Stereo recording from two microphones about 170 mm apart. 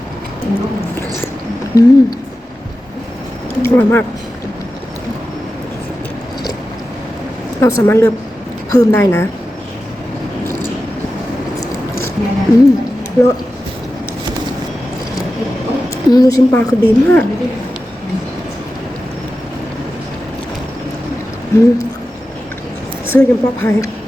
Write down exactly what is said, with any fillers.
อืมอร่อยมากเราสามารถเลือกเพิ่มได้นะอืมแล้วอืมลูกชิ้นปลาคือดีมากอืมเสื้อยังปลอดภัย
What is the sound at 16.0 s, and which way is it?
A woman's voice, 20° left (ahead or behind).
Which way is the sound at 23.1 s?
15° left (ahead or behind).